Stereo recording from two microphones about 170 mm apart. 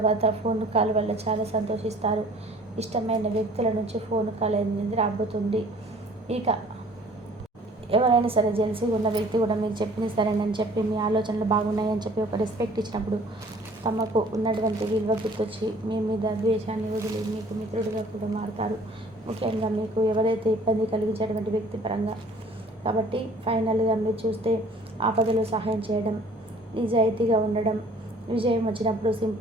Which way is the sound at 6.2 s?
40° right (ahead or behind).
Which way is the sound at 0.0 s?
35° right (ahead or behind).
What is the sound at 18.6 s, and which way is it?
A woman's voice, 35° right (ahead or behind).